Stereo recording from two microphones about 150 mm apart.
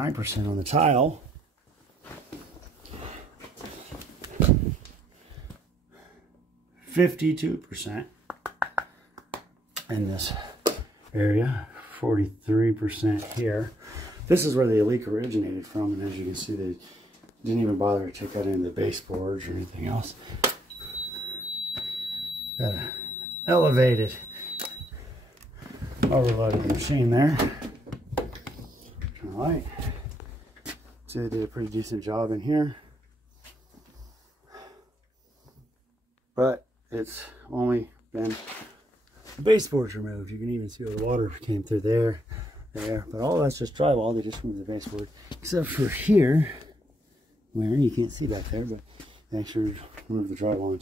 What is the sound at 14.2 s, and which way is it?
Speech, 20° right (ahead or behind).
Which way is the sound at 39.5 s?
25° right (ahead or behind).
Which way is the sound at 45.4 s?
15° right (ahead or behind).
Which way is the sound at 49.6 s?
40° right (ahead or behind).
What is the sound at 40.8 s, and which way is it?
Speech, 35° right (ahead or behind).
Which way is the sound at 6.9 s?
5° right (ahead or behind).